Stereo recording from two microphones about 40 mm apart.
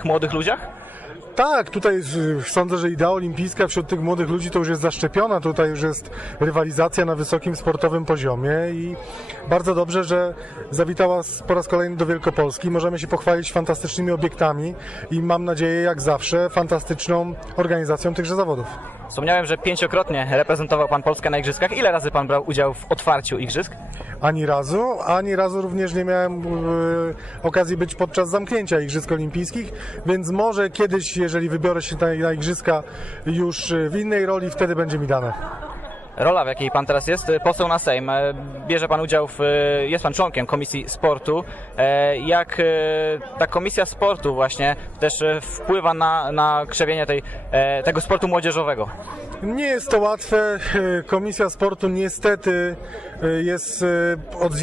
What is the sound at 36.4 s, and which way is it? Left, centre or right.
Speech, left.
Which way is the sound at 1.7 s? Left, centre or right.
Centre.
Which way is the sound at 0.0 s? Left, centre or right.
Left.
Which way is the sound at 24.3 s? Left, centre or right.
Right.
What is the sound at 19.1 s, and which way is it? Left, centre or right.
A man's voice, left.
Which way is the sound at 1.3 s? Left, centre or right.
Right.